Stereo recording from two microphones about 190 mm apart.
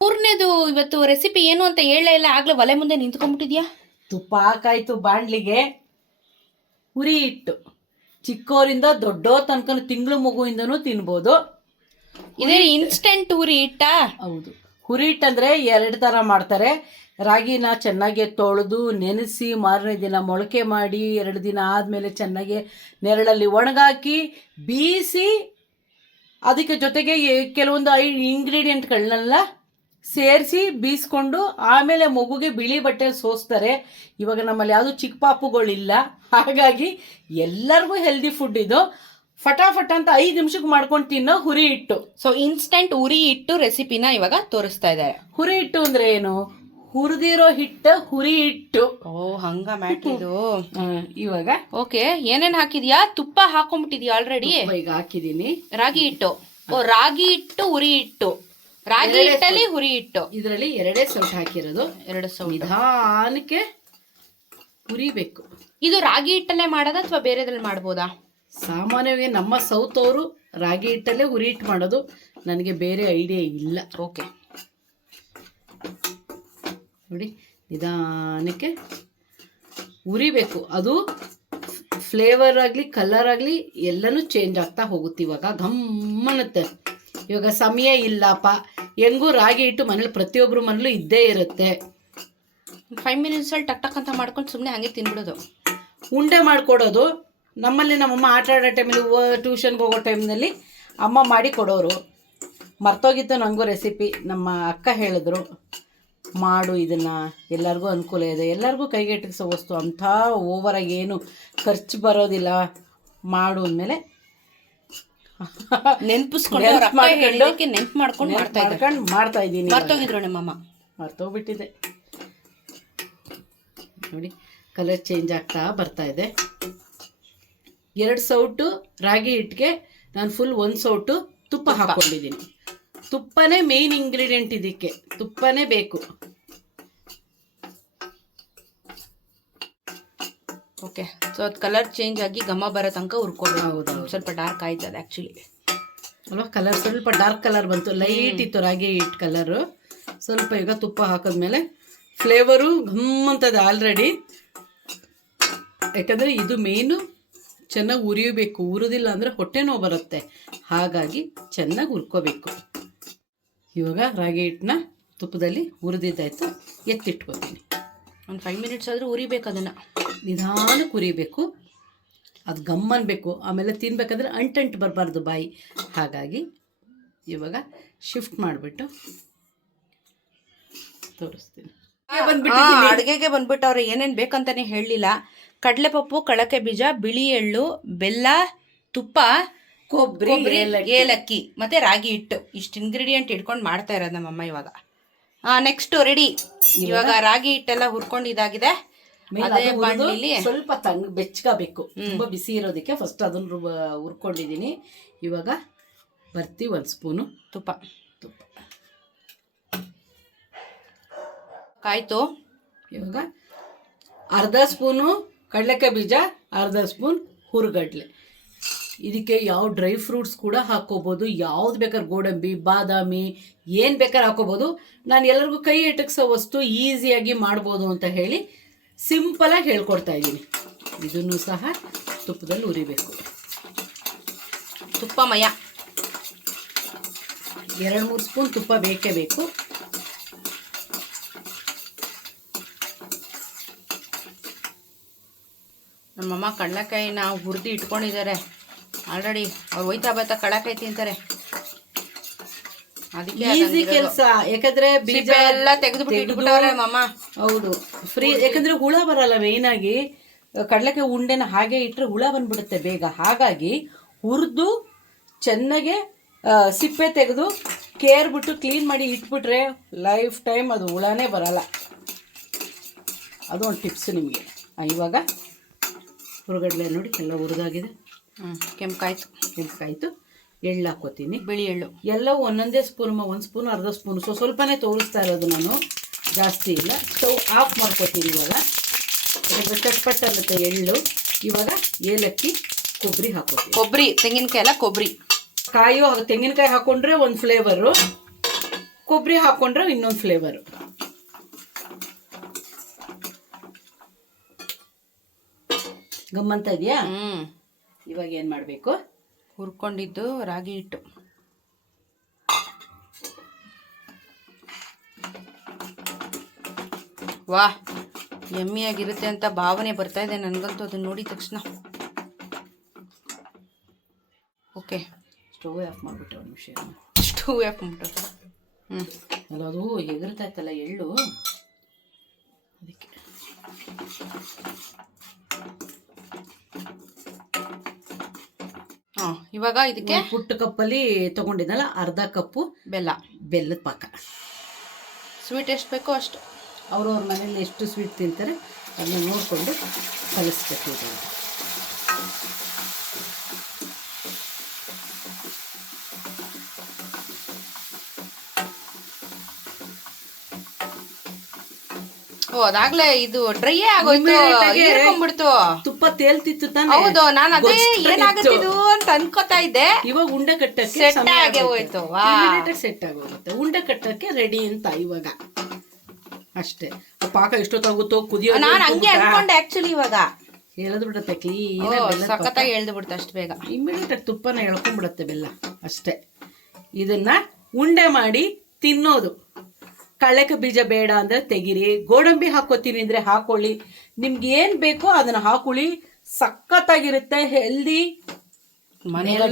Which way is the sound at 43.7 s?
30° right (ahead or behind).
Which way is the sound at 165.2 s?
60° right (ahead or behind).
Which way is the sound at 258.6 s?
65° right (ahead or behind).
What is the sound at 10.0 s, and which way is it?
Speech, 30° left (ahead or behind).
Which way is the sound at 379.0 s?
15° left (ahead or behind).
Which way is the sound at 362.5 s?
Centre (ahead or behind).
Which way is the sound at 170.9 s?
60° right (ahead or behind).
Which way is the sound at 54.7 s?
60° right (ahead or behind).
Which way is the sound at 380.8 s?
65° right (ahead or behind).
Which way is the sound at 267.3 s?
30° left (ahead or behind).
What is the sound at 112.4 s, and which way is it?
Speech, 15° left (ahead or behind).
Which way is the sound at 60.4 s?
65° right (ahead or behind).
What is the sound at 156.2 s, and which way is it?
Speech, 60° right (ahead or behind).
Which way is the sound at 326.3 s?
60° right (ahead or behind).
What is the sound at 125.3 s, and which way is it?
Speech, 60° right (ahead or behind).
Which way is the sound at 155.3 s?
15° left (ahead or behind).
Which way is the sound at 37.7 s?
15° left (ahead or behind).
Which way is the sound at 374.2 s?
65° right (ahead or behind).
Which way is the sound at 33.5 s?
15° left (ahead or behind).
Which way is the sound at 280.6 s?
65° right (ahead or behind).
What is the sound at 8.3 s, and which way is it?
Speech, 30° left (ahead or behind).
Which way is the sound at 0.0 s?
35° right (ahead or behind).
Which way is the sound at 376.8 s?
65° right (ahead or behind).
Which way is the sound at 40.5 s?
15° left (ahead or behind).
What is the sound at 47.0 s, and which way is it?
A woman's voice, 55° left (ahead or behind).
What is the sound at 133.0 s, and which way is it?
Speech, 60° right (ahead or behind).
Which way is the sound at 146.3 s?
60° right (ahead or behind).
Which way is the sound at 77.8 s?
65° right (ahead or behind).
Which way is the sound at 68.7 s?
60° right (ahead or behind).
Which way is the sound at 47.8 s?
20° left (ahead or behind).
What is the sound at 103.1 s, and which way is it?
Speech, 15° left (ahead or behind).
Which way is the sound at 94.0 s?
Centre (ahead or behind).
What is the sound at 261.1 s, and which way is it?
Speech, 15° left (ahead or behind).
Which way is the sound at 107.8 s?
30° left (ahead or behind).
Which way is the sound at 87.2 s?
60° right (ahead or behind).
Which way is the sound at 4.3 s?
15° left (ahead or behind).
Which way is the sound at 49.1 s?
20° right (ahead or behind).